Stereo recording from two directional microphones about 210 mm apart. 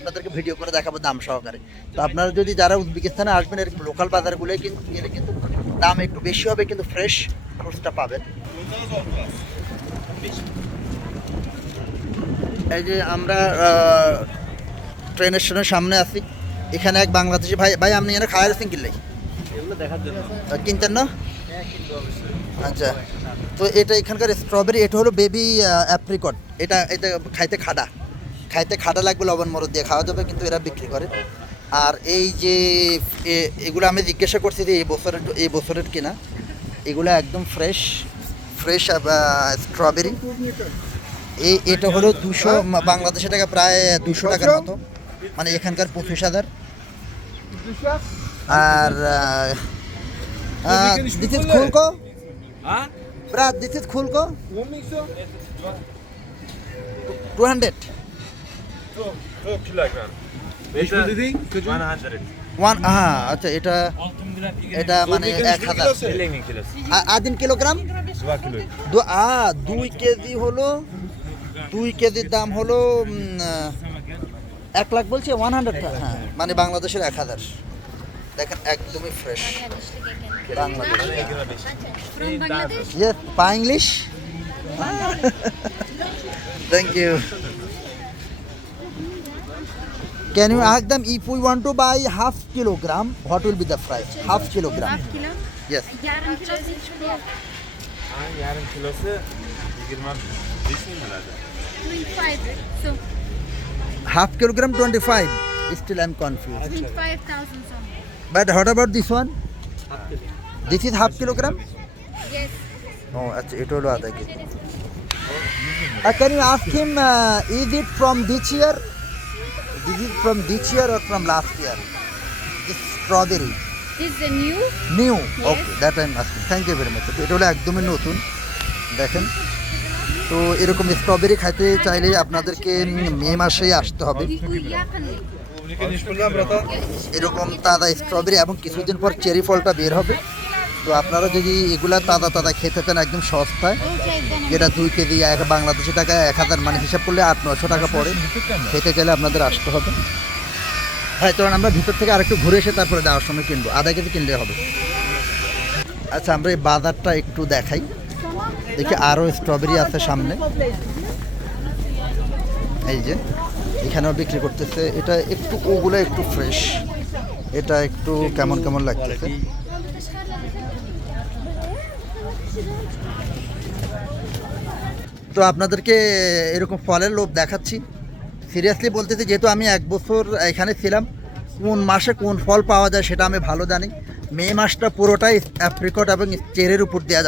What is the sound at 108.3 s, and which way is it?
Speech, 10° right (ahead or behind).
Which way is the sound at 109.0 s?
30° right (ahead or behind).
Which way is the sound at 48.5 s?
5° right (ahead or behind).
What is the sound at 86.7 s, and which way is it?
Speech, 10° right (ahead or behind).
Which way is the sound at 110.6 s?
15° right (ahead or behind).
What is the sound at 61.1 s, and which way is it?
Speech, 55° right (ahead or behind).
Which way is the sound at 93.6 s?
15° right (ahead or behind).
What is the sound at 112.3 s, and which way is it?
Music, 45° right (ahead or behind).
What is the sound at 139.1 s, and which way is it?
Speech, centre (ahead or behind).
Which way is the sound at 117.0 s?
10° right (ahead or behind).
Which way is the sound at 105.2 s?
25° left (ahead or behind).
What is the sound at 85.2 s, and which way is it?
Speech, 10° right (ahead or behind).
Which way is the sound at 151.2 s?
5° right (ahead or behind).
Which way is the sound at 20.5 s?
5° right (ahead or behind).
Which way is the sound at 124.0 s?
50° right (ahead or behind).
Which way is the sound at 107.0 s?
65° right (ahead or behind).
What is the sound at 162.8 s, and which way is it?
Speech, centre (ahead or behind).